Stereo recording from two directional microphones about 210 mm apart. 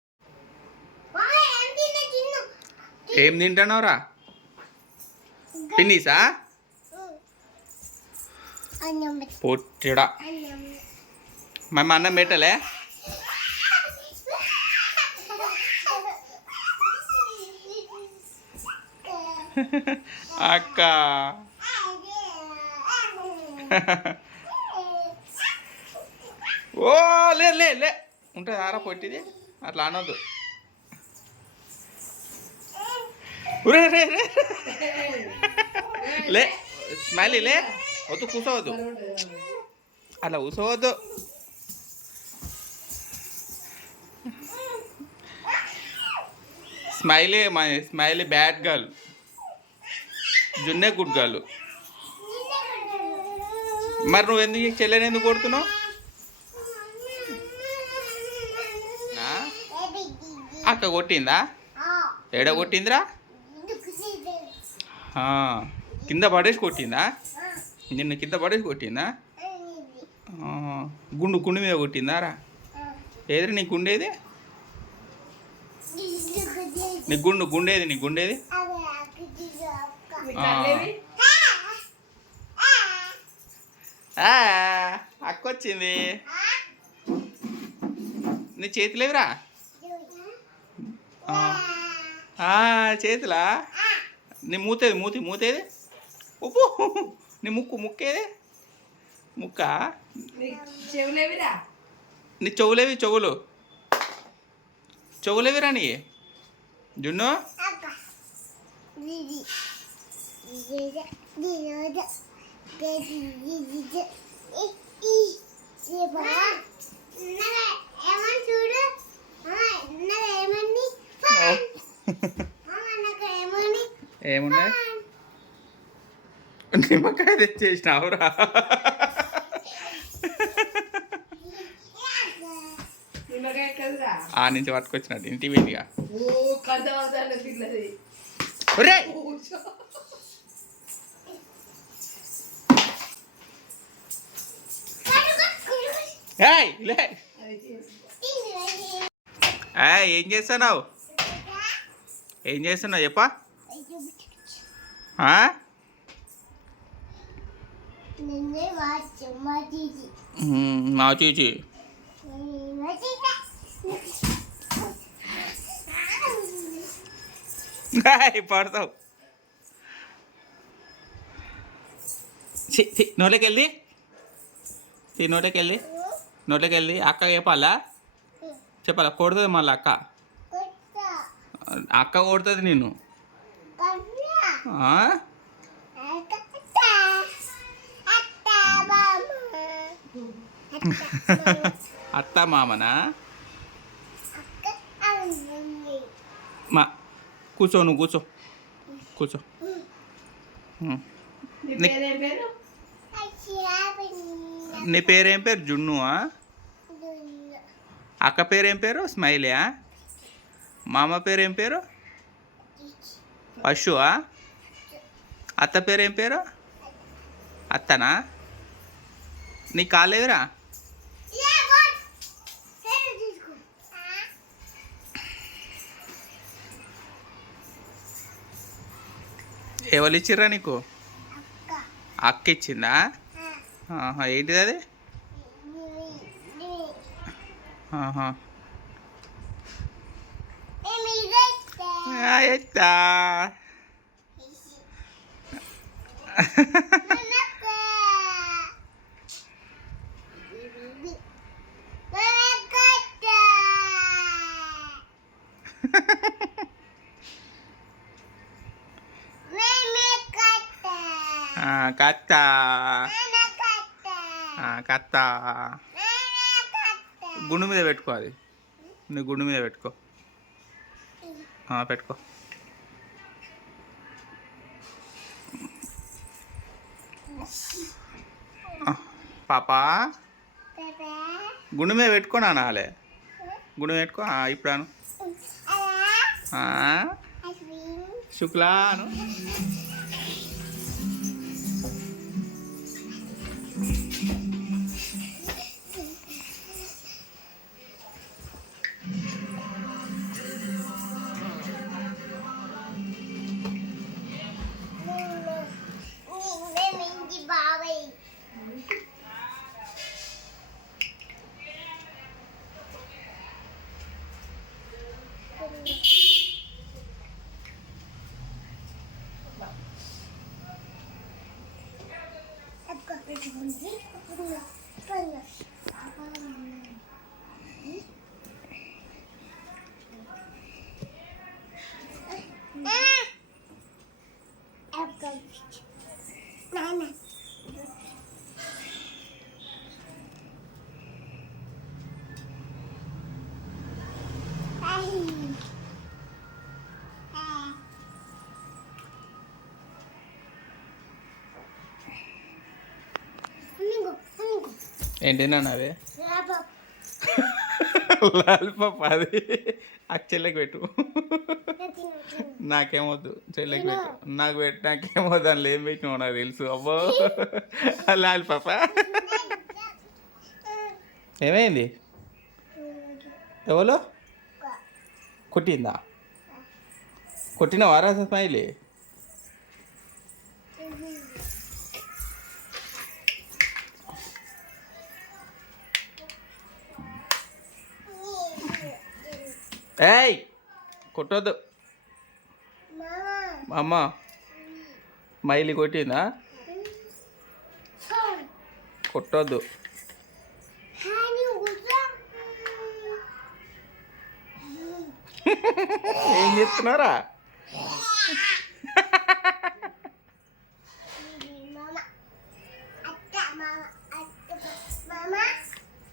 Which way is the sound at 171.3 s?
25° right (ahead or behind).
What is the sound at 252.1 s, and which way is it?
Child singing, 15° right (ahead or behind).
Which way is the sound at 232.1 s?
10° right (ahead or behind).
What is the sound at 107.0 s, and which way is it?
Speech, 5° right (ahead or behind).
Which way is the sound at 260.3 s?
15° right (ahead or behind).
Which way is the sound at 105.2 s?
5° right (ahead or behind).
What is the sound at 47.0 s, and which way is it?
Speech, 10° right (ahead or behind).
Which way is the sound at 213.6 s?
15° right (ahead or behind).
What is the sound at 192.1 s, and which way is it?
Speech, 40° right (ahead or behind).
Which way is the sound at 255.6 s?
10° right (ahead or behind).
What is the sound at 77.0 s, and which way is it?
Speech, 10° right (ahead or behind).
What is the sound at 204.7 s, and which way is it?
Speech, 15° right (ahead or behind).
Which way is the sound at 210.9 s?
10° right (ahead or behind).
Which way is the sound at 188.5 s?
25° right (ahead or behind).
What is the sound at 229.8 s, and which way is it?
Speech, 15° right (ahead or behind).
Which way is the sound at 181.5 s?
45° right (ahead or behind).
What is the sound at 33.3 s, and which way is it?
Speech, 10° right (ahead or behind).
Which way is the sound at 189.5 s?
25° right (ahead or behind).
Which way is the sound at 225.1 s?
10° right (ahead or behind).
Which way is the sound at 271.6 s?
10° right (ahead or behind).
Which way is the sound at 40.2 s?
20° right (ahead or behind).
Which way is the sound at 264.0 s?
10° right (ahead or behind).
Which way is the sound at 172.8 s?
40° right (ahead or behind).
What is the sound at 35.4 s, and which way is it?
Music, 5° right (ahead or behind).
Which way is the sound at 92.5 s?
Centre (ahead or behind).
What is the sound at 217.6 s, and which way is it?
Speech, 10° right (ahead or behind).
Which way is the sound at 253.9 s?
20° right (ahead or behind).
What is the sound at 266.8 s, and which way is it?
Baby cry, 15° right (ahead or behind).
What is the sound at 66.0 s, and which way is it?
Speech, 10° right (ahead or behind).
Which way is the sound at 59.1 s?
5° right (ahead or behind).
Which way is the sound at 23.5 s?
10° right (ahead or behind).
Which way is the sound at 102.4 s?
5° right (ahead or behind).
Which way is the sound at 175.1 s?
35° right (ahead or behind).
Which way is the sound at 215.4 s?
10° right (ahead or behind).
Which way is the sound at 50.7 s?
10° right (ahead or behind).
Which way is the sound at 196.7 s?
35° right (ahead or behind).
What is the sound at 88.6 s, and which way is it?
Speech, 5° right (ahead or behind).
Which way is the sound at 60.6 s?
5° right (ahead or behind).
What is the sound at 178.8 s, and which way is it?
Speech, 35° right (ahead or behind).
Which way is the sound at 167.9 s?
10° right (ahead or behind).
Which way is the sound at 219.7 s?
10° right (ahead or behind).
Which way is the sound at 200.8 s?
20° right (ahead or behind).